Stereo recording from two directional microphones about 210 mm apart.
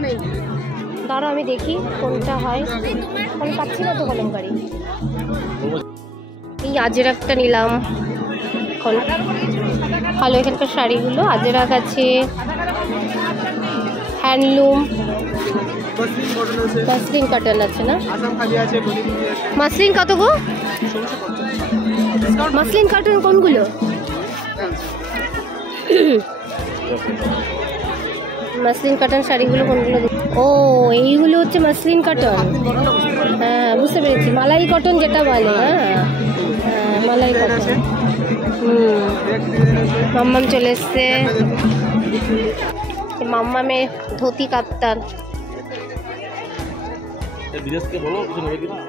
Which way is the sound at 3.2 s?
50° right (ahead or behind).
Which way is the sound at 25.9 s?
30° right (ahead or behind).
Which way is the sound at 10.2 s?
5° right (ahead or behind).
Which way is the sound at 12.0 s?
Centre (ahead or behind).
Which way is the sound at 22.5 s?
40° right (ahead or behind).